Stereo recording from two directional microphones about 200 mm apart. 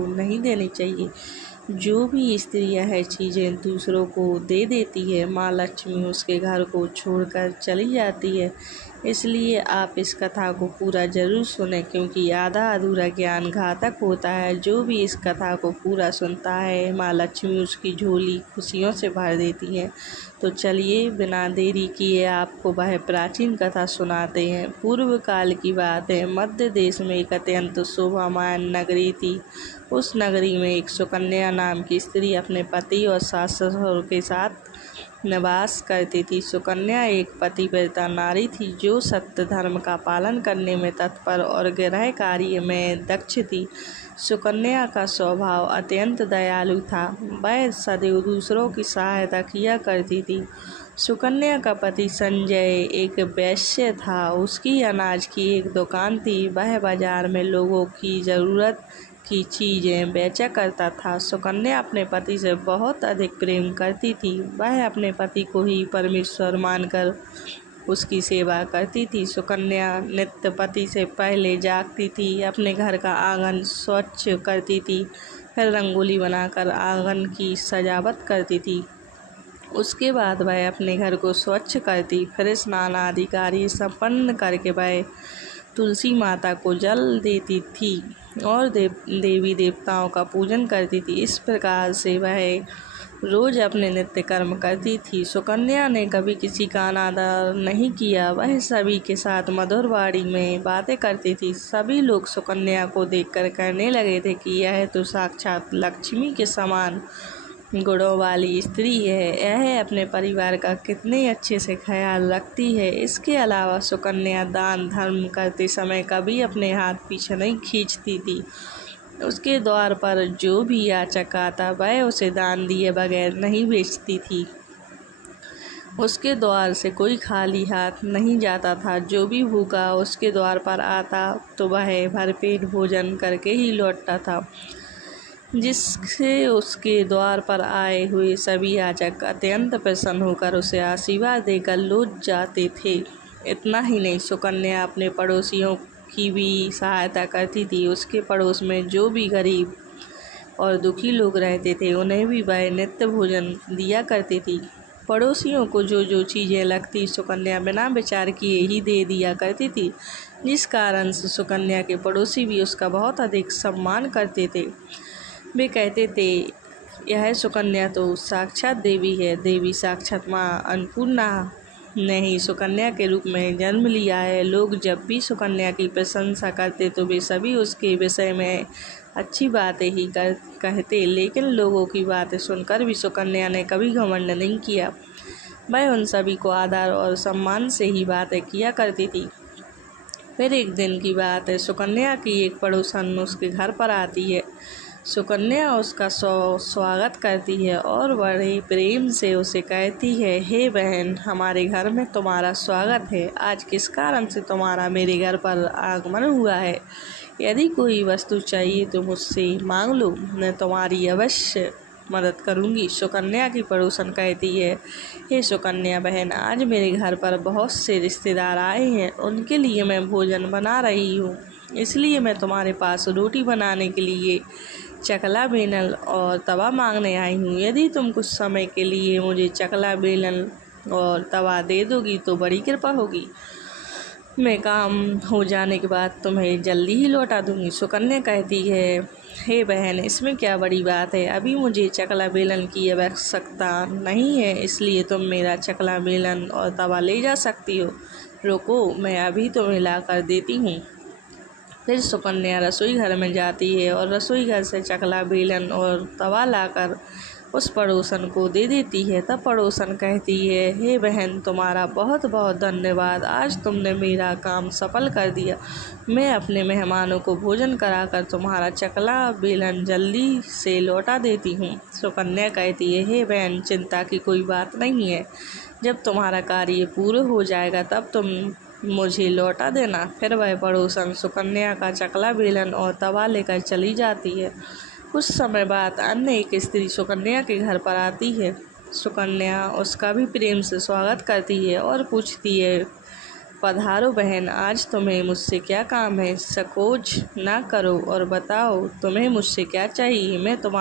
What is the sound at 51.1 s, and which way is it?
Speech, 50° right (ahead or behind).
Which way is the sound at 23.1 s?
45° right (ahead or behind).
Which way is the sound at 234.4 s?
50° right (ahead or behind).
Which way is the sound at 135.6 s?
50° right (ahead or behind).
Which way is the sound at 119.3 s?
45° right (ahead or behind).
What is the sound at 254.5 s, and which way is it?
A woman's voice, 50° right (ahead or behind).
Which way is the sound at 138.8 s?
50° right (ahead or behind).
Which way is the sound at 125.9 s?
45° right (ahead or behind).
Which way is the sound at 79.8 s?
50° right (ahead or behind).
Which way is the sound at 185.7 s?
50° right (ahead or behind).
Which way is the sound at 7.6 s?
45° right (ahead or behind).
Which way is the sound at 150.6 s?
50° right (ahead or behind).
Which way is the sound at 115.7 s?
45° right (ahead or behind).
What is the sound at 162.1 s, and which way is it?
Speech, 50° right (ahead or behind).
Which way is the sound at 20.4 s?
45° right (ahead or behind).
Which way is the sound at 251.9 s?
45° right (ahead or behind).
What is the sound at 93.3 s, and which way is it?
Speech, 50° right (ahead or behind).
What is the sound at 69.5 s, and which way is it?
Speech, 45° right (ahead or behind).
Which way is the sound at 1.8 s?
45° right (ahead or behind).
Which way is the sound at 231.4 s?
50° right (ahead or behind).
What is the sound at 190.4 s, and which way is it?
Speech, 45° right (ahead or behind).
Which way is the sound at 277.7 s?
50° right (ahead or behind).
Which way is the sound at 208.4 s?
45° right (ahead or behind).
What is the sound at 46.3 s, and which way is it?
Speech, 50° right (ahead or behind).